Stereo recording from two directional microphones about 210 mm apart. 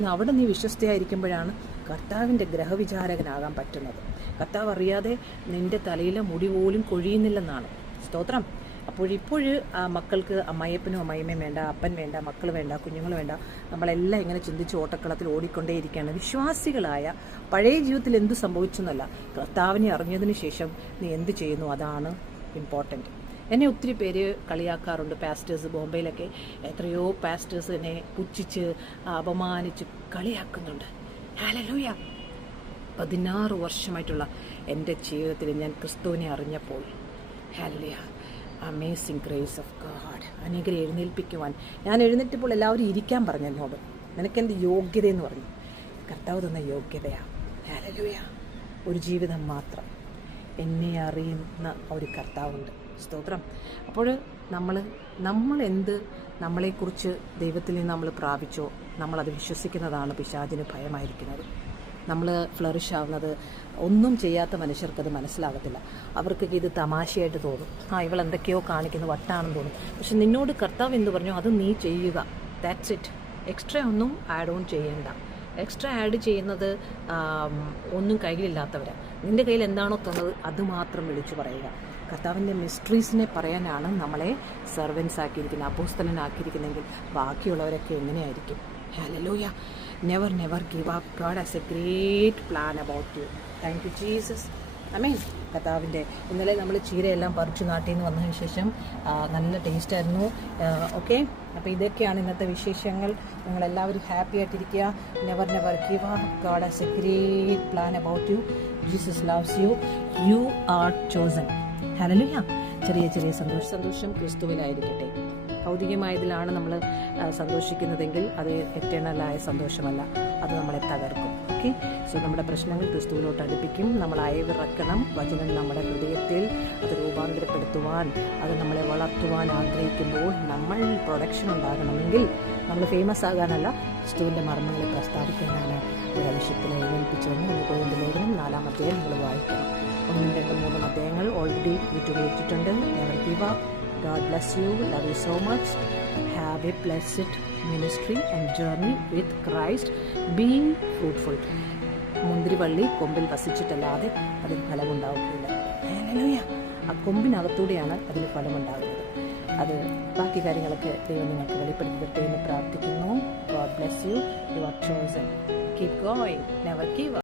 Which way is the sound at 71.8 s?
10° right (ahead or behind).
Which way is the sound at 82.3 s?
15° right (ahead or behind).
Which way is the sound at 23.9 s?
5° right (ahead or behind).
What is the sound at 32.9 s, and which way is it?
Speech, 5° right (ahead or behind).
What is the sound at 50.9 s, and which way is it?
Speech, 10° right (ahead or behind).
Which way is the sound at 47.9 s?
10° right (ahead or behind).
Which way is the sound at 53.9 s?
20° right (ahead or behind).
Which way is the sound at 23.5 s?
5° right (ahead or behind).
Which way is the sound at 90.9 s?
5° right (ahead or behind).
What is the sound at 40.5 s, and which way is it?
Speech, 5° right (ahead or behind).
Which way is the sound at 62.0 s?
15° right (ahead or behind).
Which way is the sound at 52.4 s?
15° right (ahead or behind).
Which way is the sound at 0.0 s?
20° right (ahead or behind).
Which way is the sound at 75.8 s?
Centre (ahead or behind).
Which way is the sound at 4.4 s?
15° right (ahead or behind).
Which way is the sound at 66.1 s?
15° right (ahead or behind).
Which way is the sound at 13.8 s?
15° right (ahead or behind).